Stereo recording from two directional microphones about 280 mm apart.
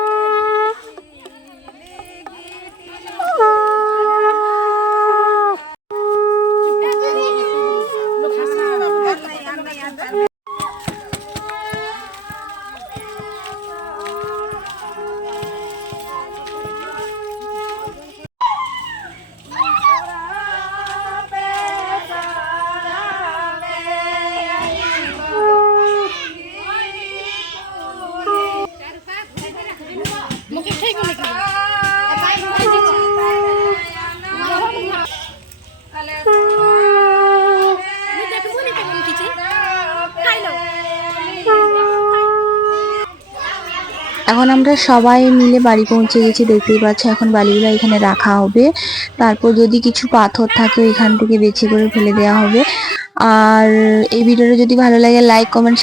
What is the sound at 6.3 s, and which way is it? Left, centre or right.
Music, centre.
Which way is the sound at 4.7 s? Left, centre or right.
Centre.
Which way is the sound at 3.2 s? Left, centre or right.
Centre.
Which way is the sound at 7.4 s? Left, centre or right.
Centre.